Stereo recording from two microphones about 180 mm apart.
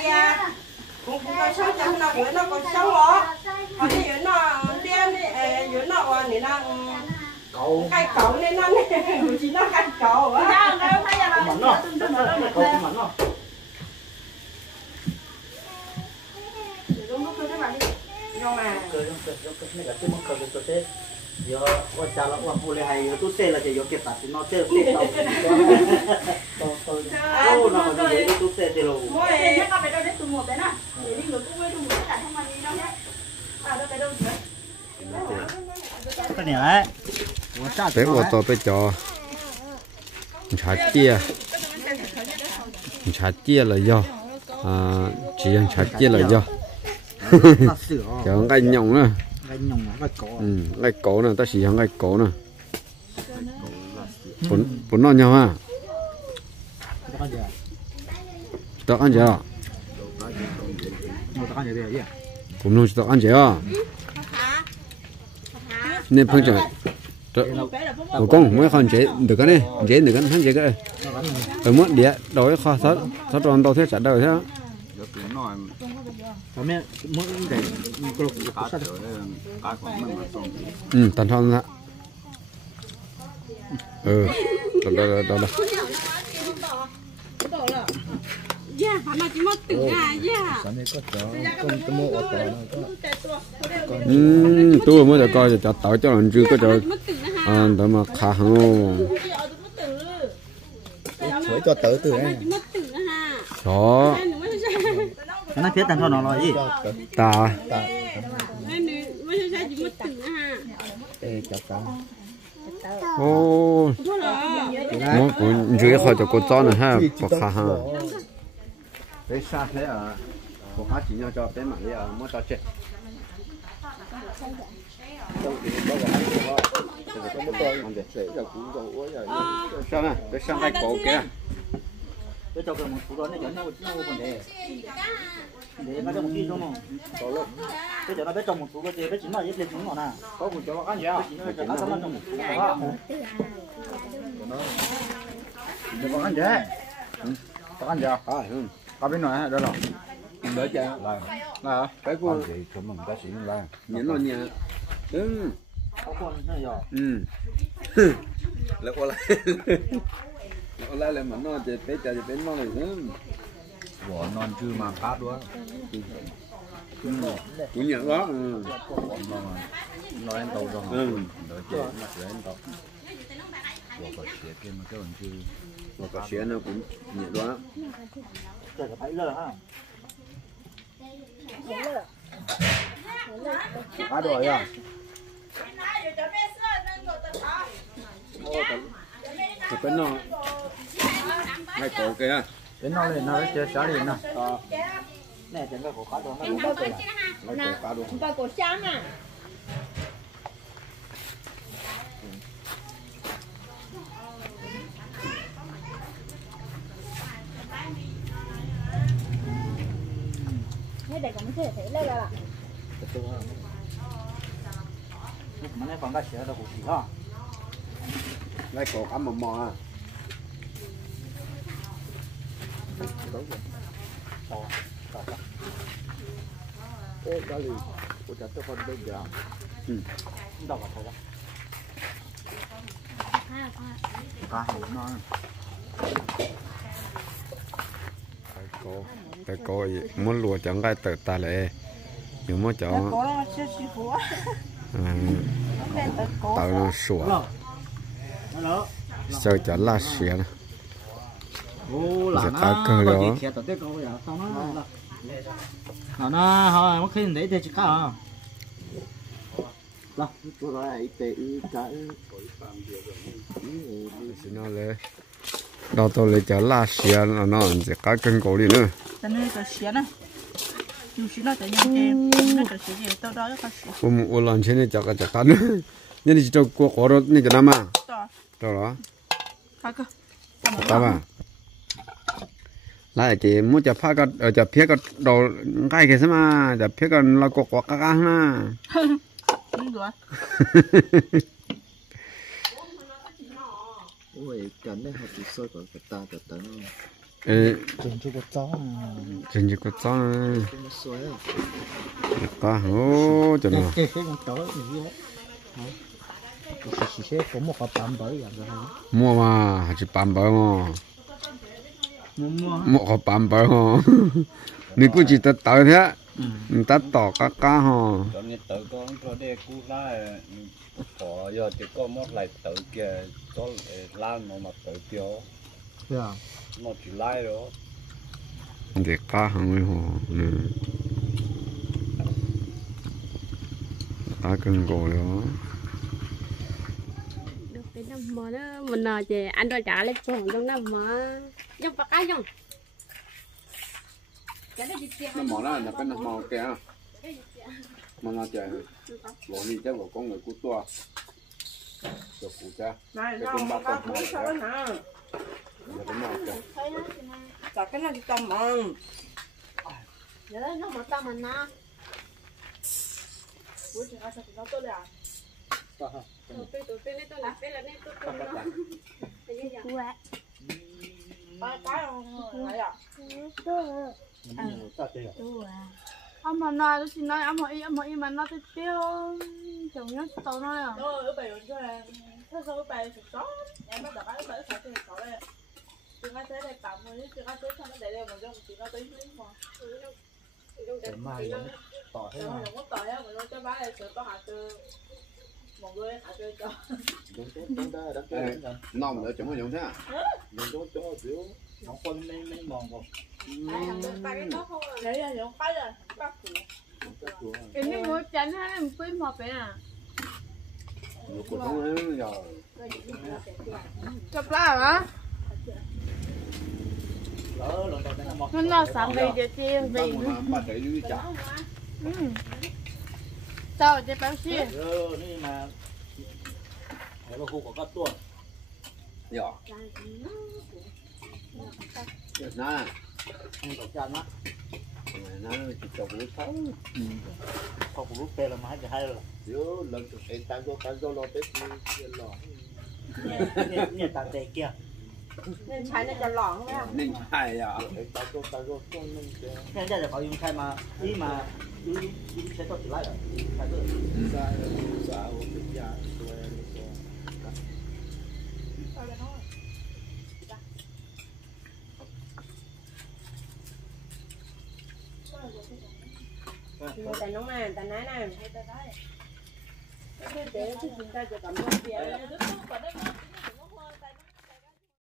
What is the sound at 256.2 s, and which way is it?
Speech, 35° right (ahead or behind).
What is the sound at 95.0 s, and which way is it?
Speech, 35° right (ahead or behind).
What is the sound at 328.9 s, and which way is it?
Speech, 10° right (ahead or behind).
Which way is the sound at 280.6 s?
10° right (ahead or behind).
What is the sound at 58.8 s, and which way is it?
Speech, 25° right (ahead or behind).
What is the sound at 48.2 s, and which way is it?
Speech, 20° right (ahead or behind).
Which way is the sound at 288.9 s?
Centre (ahead or behind).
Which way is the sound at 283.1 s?
20° right (ahead or behind).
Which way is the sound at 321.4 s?
40° right (ahead or behind).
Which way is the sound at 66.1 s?
30° right (ahead or behind).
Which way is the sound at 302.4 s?
15° right (ahead or behind).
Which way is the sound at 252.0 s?
25° right (ahead or behind).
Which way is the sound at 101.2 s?
40° right (ahead or behind).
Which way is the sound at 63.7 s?
65° right (ahead or behind).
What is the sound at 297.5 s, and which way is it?
Speech, 25° right (ahead or behind).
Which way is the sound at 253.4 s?
30° right (ahead or behind).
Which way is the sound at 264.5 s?
15° right (ahead or behind).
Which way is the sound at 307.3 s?
20° right (ahead or behind).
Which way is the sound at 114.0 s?
30° right (ahead or behind).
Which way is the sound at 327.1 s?
45° right (ahead or behind).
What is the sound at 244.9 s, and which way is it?
Speech, 10° right (ahead or behind).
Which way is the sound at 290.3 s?
20° right (ahead or behind).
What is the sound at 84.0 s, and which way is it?
Speech, 20° right (ahead or behind).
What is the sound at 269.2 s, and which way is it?
Speech, 10° left (ahead or behind).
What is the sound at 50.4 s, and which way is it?
Speech, 25° right (ahead or behind).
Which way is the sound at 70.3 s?
35° right (ahead or behind).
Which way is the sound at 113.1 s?
20° right (ahead or behind).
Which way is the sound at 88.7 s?
25° right (ahead or behind).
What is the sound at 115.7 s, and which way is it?
Speech, 10° right (ahead or behind).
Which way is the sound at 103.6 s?
30° right (ahead or behind).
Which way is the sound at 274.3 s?
25° right (ahead or behind).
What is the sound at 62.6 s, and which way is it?
Speech, 35° right (ahead or behind).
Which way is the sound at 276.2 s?
35° right (ahead or behind).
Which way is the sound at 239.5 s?
10° right (ahead or behind).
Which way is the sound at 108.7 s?
35° right (ahead or behind).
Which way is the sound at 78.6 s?
10° right (ahead or behind).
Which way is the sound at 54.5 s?
15° right (ahead or behind).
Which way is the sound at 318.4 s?
35° right (ahead or behind).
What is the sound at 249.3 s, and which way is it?
Speech, 20° right (ahead or behind).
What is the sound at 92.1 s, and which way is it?
Speech, 45° right (ahead or behind).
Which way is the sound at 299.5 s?
25° right (ahead or behind).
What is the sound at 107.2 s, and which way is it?
Speech, 10° right (ahead or behind).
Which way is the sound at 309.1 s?
25° right (ahead or behind).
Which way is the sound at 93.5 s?
35° right (ahead or behind).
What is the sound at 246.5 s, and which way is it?
Speech, 15° right (ahead or behind).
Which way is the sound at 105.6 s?
5° left (ahead or behind).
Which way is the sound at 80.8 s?
25° right (ahead or behind).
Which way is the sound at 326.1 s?
25° right (ahead or behind).